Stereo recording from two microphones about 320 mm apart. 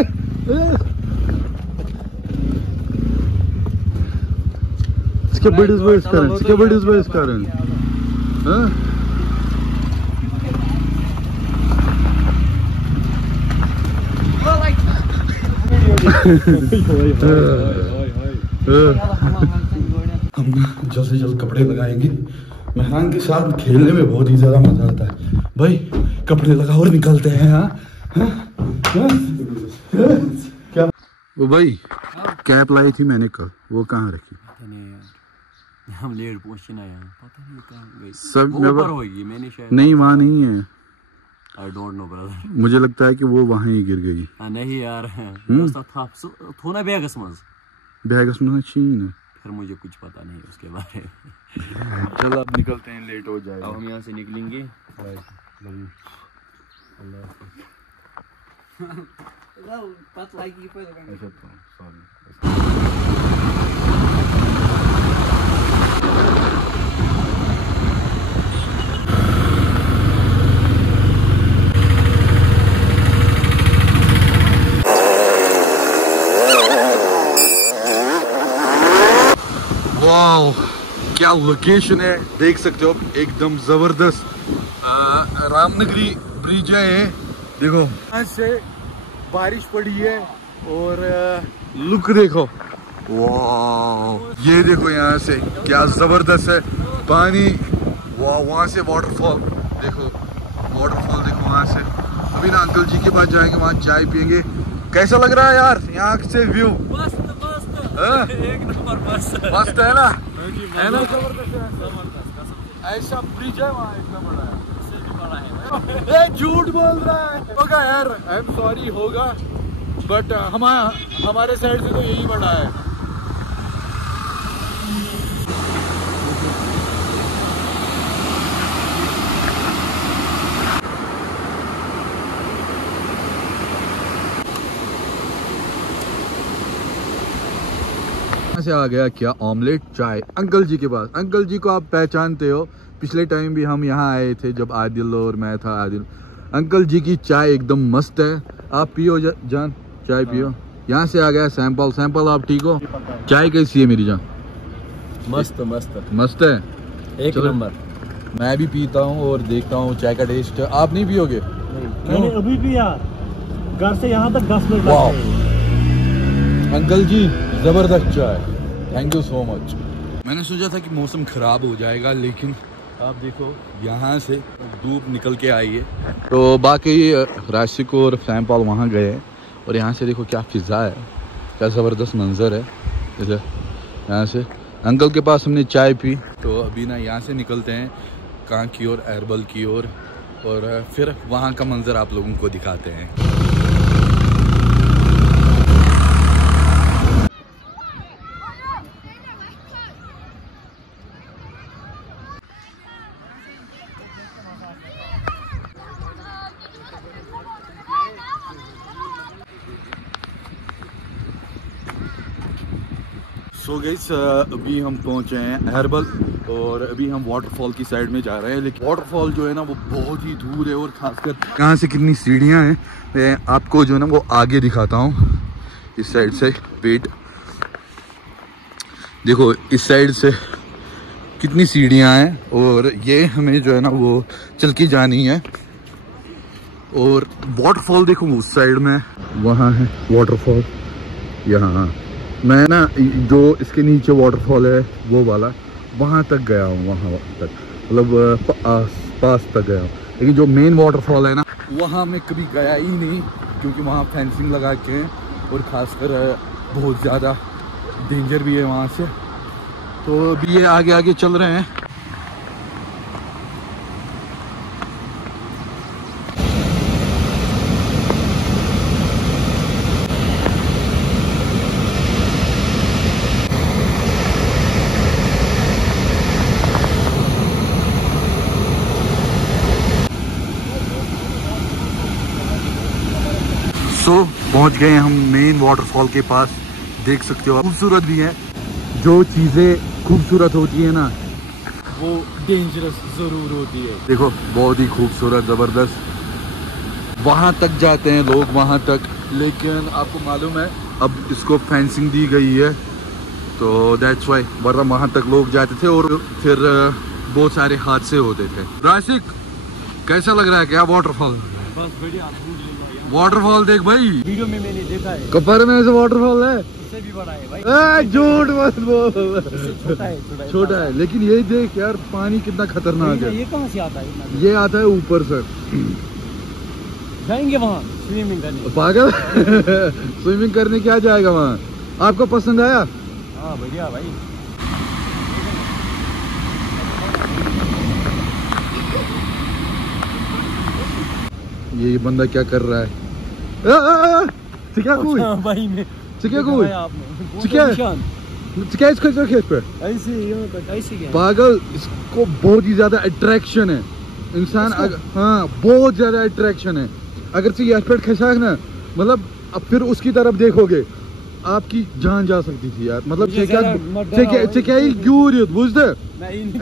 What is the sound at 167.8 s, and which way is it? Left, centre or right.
Speech, centre.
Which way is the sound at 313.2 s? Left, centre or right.
Right.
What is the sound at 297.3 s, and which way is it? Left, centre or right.
A man's voice, centre.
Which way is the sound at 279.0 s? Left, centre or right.
Centre.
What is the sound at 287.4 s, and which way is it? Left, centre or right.
Speech, right.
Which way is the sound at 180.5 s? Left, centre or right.
Centre.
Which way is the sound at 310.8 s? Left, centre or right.
Right.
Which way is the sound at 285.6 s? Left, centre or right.
Right.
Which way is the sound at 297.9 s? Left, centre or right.
Left.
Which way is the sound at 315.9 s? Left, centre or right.
Centre.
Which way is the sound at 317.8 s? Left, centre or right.
Centre.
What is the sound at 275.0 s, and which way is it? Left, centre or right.
Vehicle, centre.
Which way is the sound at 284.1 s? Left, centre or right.
Right.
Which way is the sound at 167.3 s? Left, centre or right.
Right.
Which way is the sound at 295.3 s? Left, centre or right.
Right.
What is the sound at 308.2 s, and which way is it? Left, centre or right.
Speech, right.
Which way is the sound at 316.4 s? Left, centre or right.
Centre.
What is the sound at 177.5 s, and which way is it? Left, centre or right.
Speech, centre.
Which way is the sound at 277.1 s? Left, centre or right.
Centre.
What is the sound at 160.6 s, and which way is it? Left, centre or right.
Speech, centre.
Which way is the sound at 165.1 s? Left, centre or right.
Centre.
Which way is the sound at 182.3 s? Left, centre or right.
Centre.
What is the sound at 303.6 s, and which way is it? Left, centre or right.
Speech, right.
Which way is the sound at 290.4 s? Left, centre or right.
Right.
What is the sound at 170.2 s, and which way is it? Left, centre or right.
Speech, centre.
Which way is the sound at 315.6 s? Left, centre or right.
Centre.